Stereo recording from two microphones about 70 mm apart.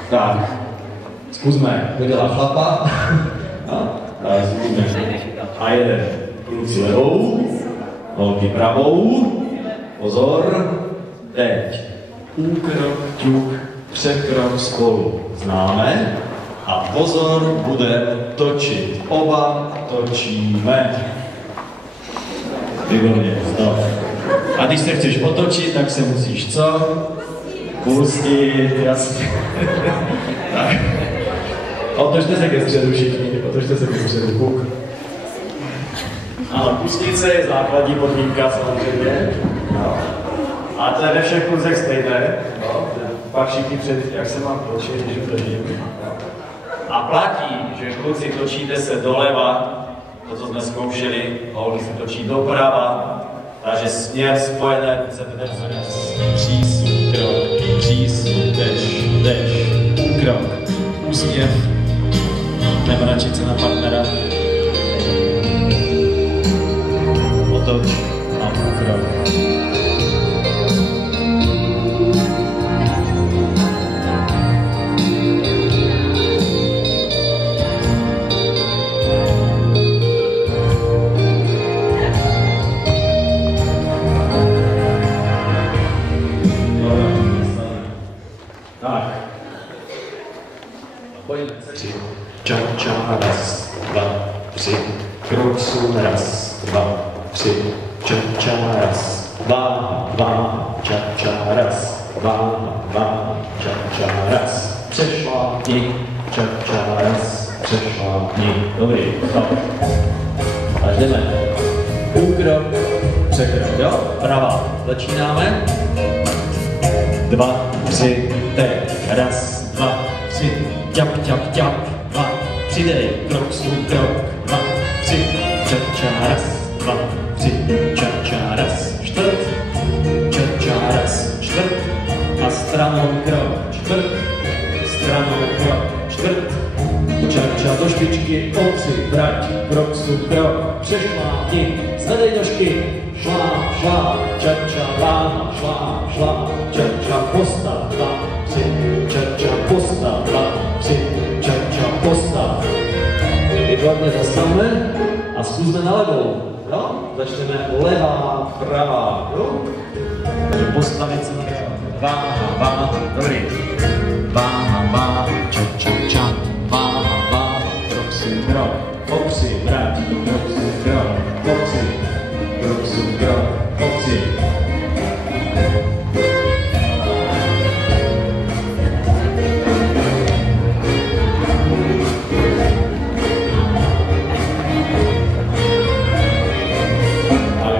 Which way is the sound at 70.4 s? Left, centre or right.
Centre.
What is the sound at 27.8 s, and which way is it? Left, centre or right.
A man's voice, centre.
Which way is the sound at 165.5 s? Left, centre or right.
Right.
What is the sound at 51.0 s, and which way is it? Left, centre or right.
A man's voice, centre.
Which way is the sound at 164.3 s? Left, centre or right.
Centre.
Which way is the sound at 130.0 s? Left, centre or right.
Centre.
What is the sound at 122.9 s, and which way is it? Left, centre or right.
A man's voice, centre.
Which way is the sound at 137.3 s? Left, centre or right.
Centre.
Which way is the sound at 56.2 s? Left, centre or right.
Centre.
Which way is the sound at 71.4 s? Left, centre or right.
Right.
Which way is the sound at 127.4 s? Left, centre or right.
Centre.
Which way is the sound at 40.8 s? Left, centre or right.
Centre.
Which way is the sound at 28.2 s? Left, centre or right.
Centre.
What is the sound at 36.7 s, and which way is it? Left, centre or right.
A man's voice, centre.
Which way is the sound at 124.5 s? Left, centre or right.
Centre.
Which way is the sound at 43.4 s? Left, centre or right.
Centre.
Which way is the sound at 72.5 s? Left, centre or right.
Centre.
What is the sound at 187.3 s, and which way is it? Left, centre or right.
Music, centre.